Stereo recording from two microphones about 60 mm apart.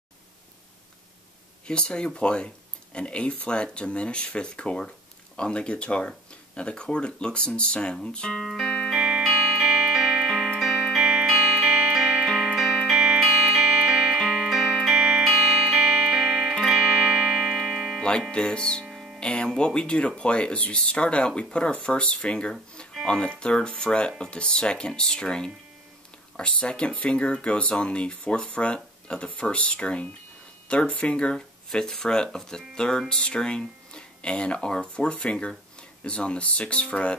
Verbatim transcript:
Here's how you play an A-flat diminished fifth chord on the guitar. Now the chord looks and sounds like this. And what we do to play it is we start out, we put our first finger on the third fret of the second string. Our second finger goes on the fourth fret of the first string. Third finger, fifth fret of the third string. And our fourth finger is on the sixth fret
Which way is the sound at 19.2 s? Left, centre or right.
Centre.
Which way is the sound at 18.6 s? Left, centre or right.
Centre.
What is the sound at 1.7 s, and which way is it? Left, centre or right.
Speech, centre.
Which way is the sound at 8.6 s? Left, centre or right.
Centre.